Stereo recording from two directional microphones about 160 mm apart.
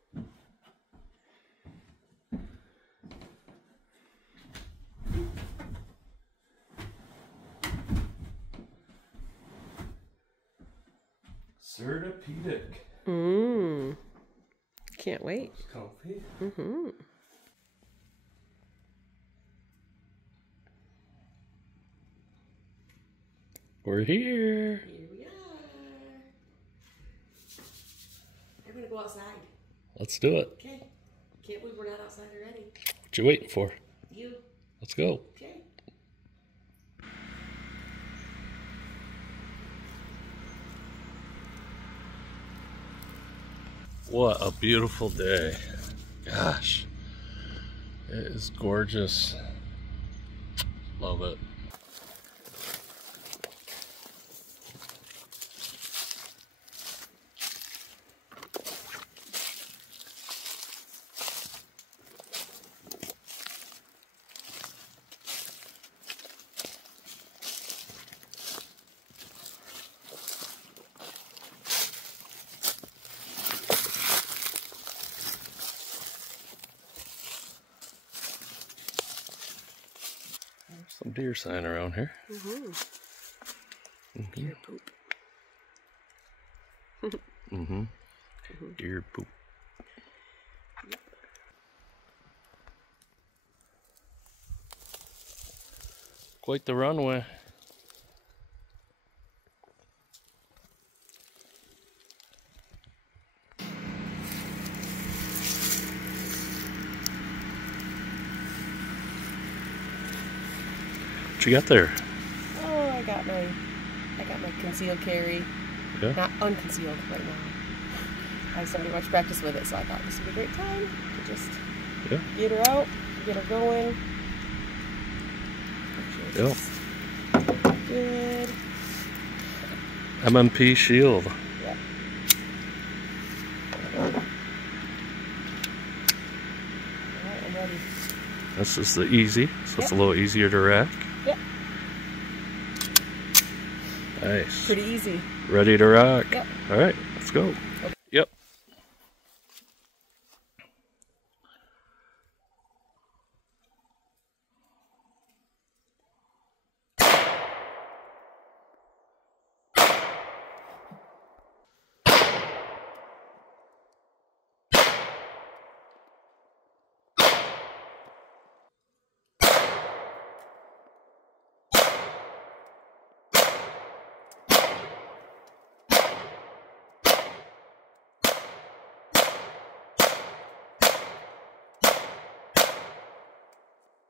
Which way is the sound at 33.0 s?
65° right (ahead or behind).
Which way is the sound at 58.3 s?
Centre (ahead or behind).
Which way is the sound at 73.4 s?
5° right (ahead or behind).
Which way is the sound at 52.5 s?
Centre (ahead or behind).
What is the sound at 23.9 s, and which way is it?
Speech, 50° right (ahead or behind).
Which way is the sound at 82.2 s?
15° right (ahead or behind).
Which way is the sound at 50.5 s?
20° right (ahead or behind).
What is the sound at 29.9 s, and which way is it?
Speech, 70° right (ahead or behind).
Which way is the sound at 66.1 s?
Centre (ahead or behind).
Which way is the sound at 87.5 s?
Centre (ahead or behind).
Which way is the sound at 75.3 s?
20° right (ahead or behind).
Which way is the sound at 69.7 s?
Centre (ahead or behind).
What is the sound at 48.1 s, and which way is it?
Speech, 15° right (ahead or behind).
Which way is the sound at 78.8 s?
5° left (ahead or behind).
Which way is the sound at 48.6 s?
5° right (ahead or behind).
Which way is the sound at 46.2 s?
15° right (ahead or behind).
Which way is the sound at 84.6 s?
20° right (ahead or behind).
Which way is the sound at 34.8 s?
60° right (ahead or behind).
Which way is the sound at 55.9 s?
10° right (ahead or behind).